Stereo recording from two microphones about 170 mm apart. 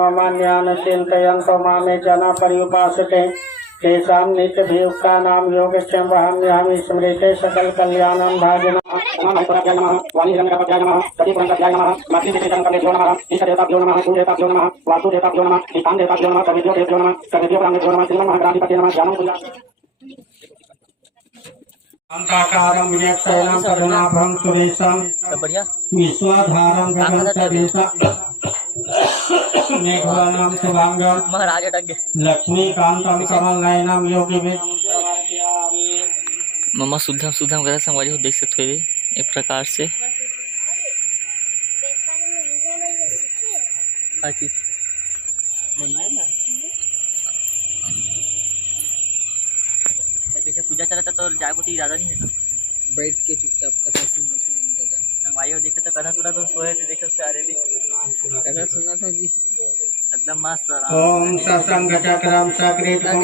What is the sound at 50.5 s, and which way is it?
Speech, 5° left (ahead or behind).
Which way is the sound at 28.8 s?
30° left (ahead or behind).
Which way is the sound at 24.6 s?
45° left (ahead or behind).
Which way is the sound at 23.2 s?
25° left (ahead or behind).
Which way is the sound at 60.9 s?
65° left (ahead or behind).